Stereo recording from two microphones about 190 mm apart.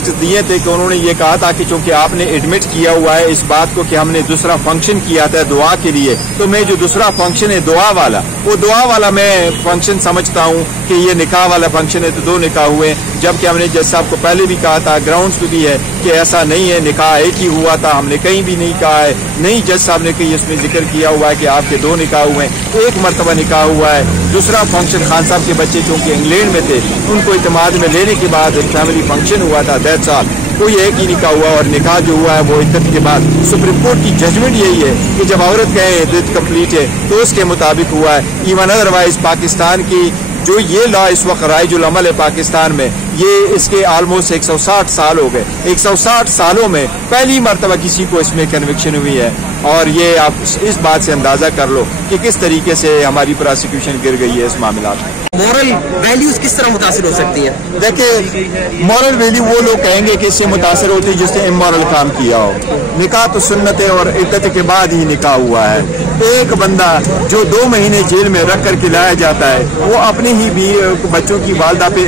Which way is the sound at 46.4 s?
20° left (ahead or behind).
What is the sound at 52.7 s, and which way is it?
Speech, 5° left (ahead or behind).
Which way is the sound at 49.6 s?
10° left (ahead or behind).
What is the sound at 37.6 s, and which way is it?
Speech, 15° left (ahead or behind).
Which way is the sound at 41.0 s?
20° left (ahead or behind).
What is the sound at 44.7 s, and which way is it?
Speech, 10° left (ahead or behind).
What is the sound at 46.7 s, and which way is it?
Speech, 5° left (ahead or behind).